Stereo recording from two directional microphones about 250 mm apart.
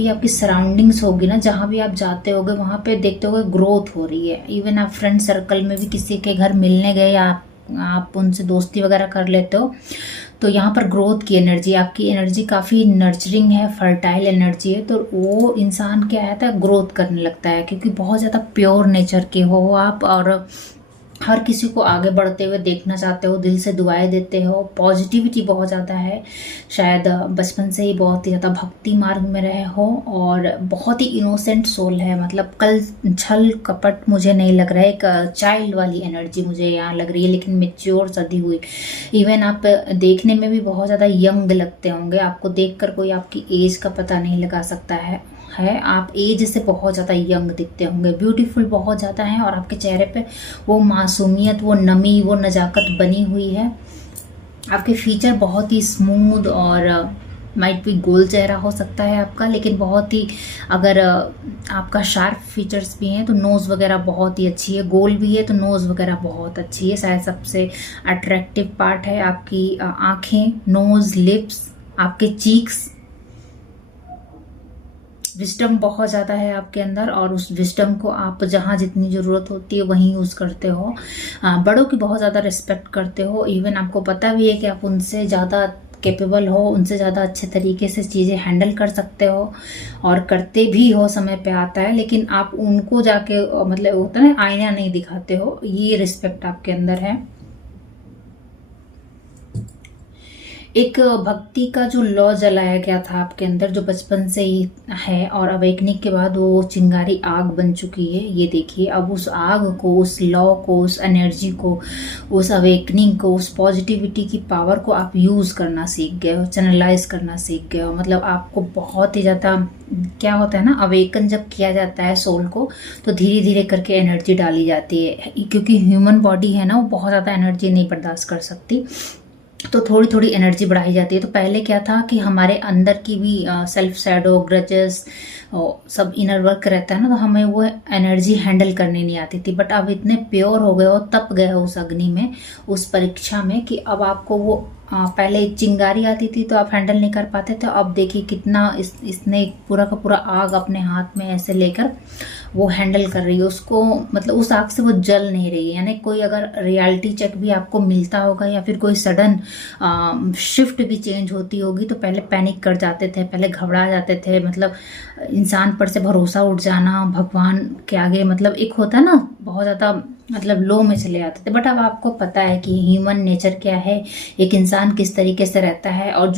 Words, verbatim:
ये आपकी सराउंडिंग्स होगी ना, जहाँ भी आप जाते होगे वहाँ पे देखते होगे ग्रोथ हो रही है। इवन आप फ्रेंड सर्कल में भी किसी के घर मिलने गए या आप, आप उनसे दोस्ती वगैरह कर लेते हो, तो यहाँ पर ग्रोथ की एनर्जी, आपकी एनर्जी काफ़ी नर्चरिंग है, फर्टाइल एनर्जी है। तो वो इंसान क्या है था, ग्रोथ करने लगता है, क्योंकि बहुत ज़्यादा प्योर नेचर के हो आप और हर किसी को आगे बढ़ते हुए देखना चाहते हो, दिल से दुआएं देते हो, पॉजिटिविटी बहुत ज़्यादा है। शायद बचपन से ही बहुत ही ज़्यादा भक्ति मार्ग में रहे हो और बहुत ही इनोसेंट सोल है, मतलब कल छल कपट मुझे नहीं लग रहा है, एक चाइल्ड वाली एनर्जी मुझे यहाँ लग रही है, लेकिन मैच्योर सदी हुई। इवन आप देखने में भी बहुत ज़्यादा यंग लगते होंगे, आपको देखकर कोई आपकी एज का पता नहीं लगा सकता है है आप एज से बहुत ज़्यादा यंग दिखते होंगे, ब्यूटीफुल बहुत ज़्यादा हैं और आपके चेहरे पे वो मासूमियत, वो नमी, वो नज़ाकत बनी हुई है। आपके फीचर बहुत ही स्मूथ और माइट भी गोल चेहरा हो सकता है आपका, लेकिन बहुत ही अगर आपका शार्प फीचर्स भी हैं तो नोज़ वगैरह बहुत ही अच्छी है, गोल भी है तो नोज़ वगैरह बहुत अच्छी है। शायद सबसे अट्रैक्टिव पार्ट है आपकी आँखें, नोज़, लिप्स, आपके चीक्स। विस्डम बहुत ज़्यादा है आपके अंदर और उस विस्डम को आप जहाँ जितनी ज़रूरत होती है वहीं यूज़ करते हो। बड़ों की बहुत ज़्यादा रिस्पेक्ट करते हो, इवन आपको पता भी है कि आप उनसे ज़्यादा कैपेबल हो, उनसे ज़्यादा अच्छे तरीके से चीज़ें हैंडल कर सकते हो और करते भी हो, समय पे आता है, लेकिन आप उनको जाके मतलब होता है ना, आईना नहीं दिखाते हो, ये रिस्पेक्ट आपके अंदर है। एक भक्ति का जो लौ जलाया गया था आपके अंदर, जो बचपन से ही है और अवेकनिंग के बाद वो चिंगारी आग बन चुकी है। ये देखिए, अब उस आग को, उस लौ को, उस एनर्जी को, उस अवेकनिंग को, उस पॉजिटिविटी की पावर को आप यूज़ करना सीख गए हो, चैनलाइज करना सीख गए हो। मतलब आपको बहुत ही ज़्यादा क्या होता है ना, अवेकन जब किया जाता है सोल को तो धीरे धीरे करके एनर्जी डाली जाती है, क्योंकि ह्यूमन बॉडी है ना, वो बहुत ज़्यादा एनर्जी नहीं बर्दाश्त कर सकती, तो थोड़ी थोड़ी एनर्जी बढ़ाई जाती है। तो पहले क्या था कि हमारे अंदर की भी सेल्फ शैडो, ग्रजेस, सब इनर वर्क रहता है ना, तो हमें वो एनर्जी हैंडल करनी नहीं आती थी। बट अब इतने प्योर हो गए हो, तप गए हो उस अग्नि में, उस परीक्षा में, कि अब आपको वो आ, पहले चिंगारी आती थी तो आप हैंडल नहीं कर पाते थे। अब देखिए कितना इस, इसने पूरा का पूरा आग अपने हाथ में ऐसे लेकर वो हैंडल कर रही है उसको, मतलब उस आग से वो जल नहीं रही है। यानी कोई अगर रियलिटी चेक भी आपको मिलता होगा या फिर कोई सडन शिफ्ट भी चेंज होती होगी तो पहले पैनिक कर जाते थे, पहले घबरा जाते थे, मतलब इंसान पर से भरोसा उठ जाना भगवान के आगे, मतलब एक होता है ना बहुत ज़्यादा मतलब लो में चले आते थे। बट अब आपको पता है कि ह्यूमन नेचर क्या है, एक इंसान किस तरीके से रहता है और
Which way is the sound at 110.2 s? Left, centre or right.
Left.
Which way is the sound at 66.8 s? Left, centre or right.
Left.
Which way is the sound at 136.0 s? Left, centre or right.
Left.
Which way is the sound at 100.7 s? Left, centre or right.
Left.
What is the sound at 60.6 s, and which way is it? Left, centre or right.
Speech, left.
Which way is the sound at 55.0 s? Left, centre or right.
Left.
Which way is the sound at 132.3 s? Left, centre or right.
Left.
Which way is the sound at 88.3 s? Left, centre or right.
Left.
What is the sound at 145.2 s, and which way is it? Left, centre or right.
A woman's voice, left.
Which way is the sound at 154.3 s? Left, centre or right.
Left.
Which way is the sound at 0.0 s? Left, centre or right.
Left.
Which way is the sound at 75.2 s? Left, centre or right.
Left.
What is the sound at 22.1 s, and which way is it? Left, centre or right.
Speech, left.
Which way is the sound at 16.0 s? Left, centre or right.
Left.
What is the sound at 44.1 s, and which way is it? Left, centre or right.
Speech, left.